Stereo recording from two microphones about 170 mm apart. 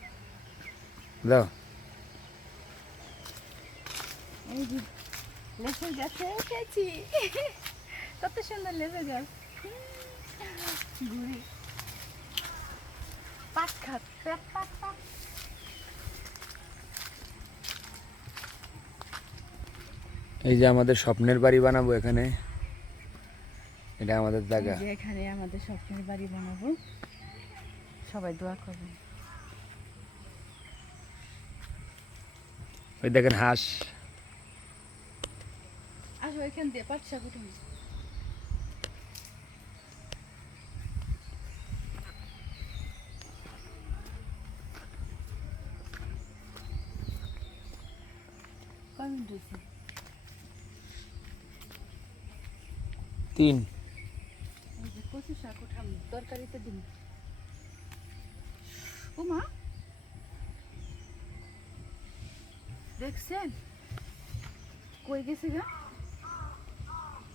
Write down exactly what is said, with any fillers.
দাও এই যে লেবুর গাছে এসেছি কত সুন্দর লেবুর গাছ ঘুরি পাক খাত পাক পাক পাক এই যে আমাদের স্বপ্নের বাড়ি বানাবো এখানে এটা আমাদের জায়গা এখানে আমাদের স্বপ্নের বাড়ি বানাবো সবাই দোয়া করবেন ওই দেখেন হাঁস আসো এখান দিয়ে পাচ্ছা কুটুম কমেন্ট দিছি তিন এই যে কচু শাক উঠাম তরকারিতে দিন ও মা দেখছেন কই গেছে গা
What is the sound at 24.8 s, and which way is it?
Speech, 65° left (ahead or behind).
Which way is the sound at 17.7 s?
5° right (ahead or behind).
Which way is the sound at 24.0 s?
20° left (ahead or behind).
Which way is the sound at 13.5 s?
5° right (ahead or behind).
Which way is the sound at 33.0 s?
10° left (ahead or behind).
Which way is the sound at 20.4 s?
30° left (ahead or behind).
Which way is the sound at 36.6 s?
55° right (ahead or behind).